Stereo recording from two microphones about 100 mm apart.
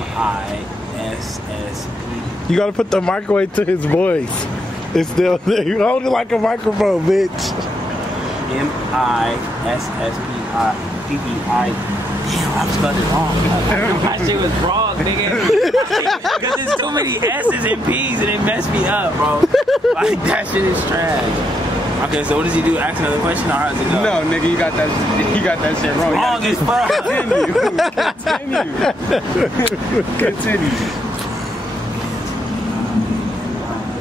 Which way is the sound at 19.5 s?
5° right (ahead or behind).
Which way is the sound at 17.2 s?
15° right (ahead or behind).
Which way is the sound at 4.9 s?
5° left (ahead or behind).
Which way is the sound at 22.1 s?
15° right (ahead or behind).